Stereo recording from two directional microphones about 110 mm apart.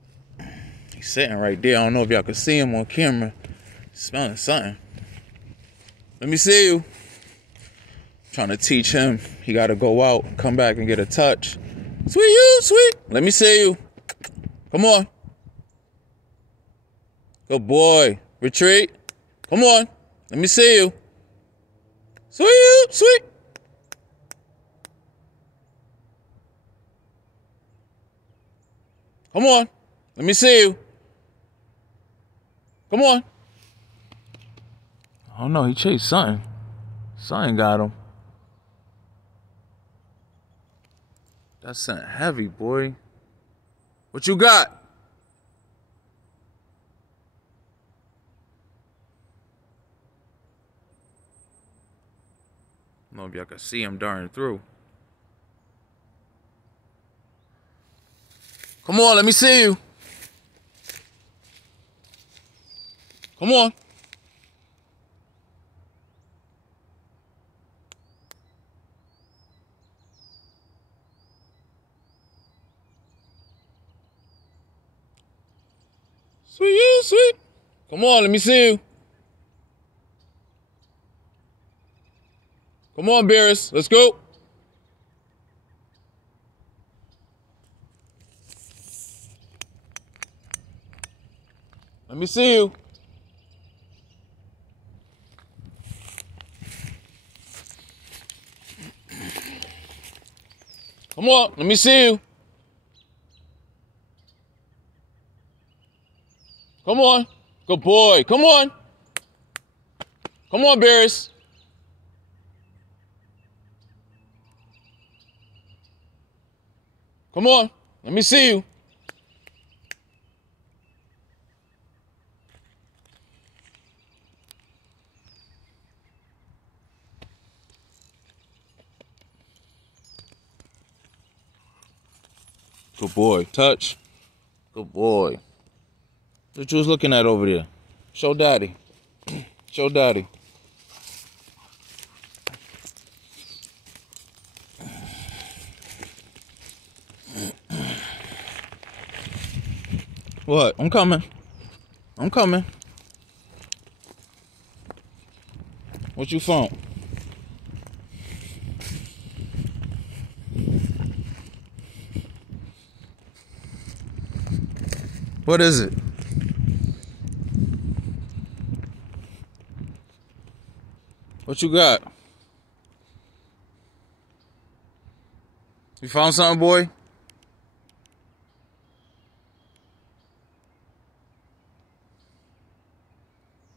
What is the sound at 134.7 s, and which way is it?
Speech, 40° left (ahead or behind).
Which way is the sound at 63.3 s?
85° left.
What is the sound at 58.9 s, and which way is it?
Speech, 40° left (ahead or behind).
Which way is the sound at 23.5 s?
90° right.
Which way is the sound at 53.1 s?
15° left (ahead or behind).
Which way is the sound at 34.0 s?
60° right (ahead or behind).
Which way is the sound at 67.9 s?
55° right (ahead or behind).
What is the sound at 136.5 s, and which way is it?
Speech, 60° left (ahead or behind).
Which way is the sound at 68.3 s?
55° right (ahead or behind).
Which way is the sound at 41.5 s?
40° left (ahead or behind).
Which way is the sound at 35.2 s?
50° left (ahead or behind).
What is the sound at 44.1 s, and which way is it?
A man's voice, 35° left (ahead or behind).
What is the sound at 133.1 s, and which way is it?
Speech, 90° left.